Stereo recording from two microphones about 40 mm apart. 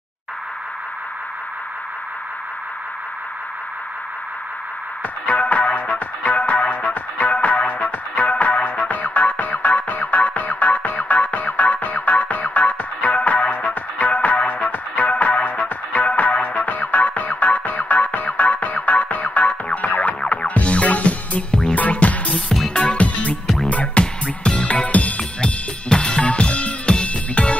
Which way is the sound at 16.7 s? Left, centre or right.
Left.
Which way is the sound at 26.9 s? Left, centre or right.
Left.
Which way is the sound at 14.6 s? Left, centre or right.
Left.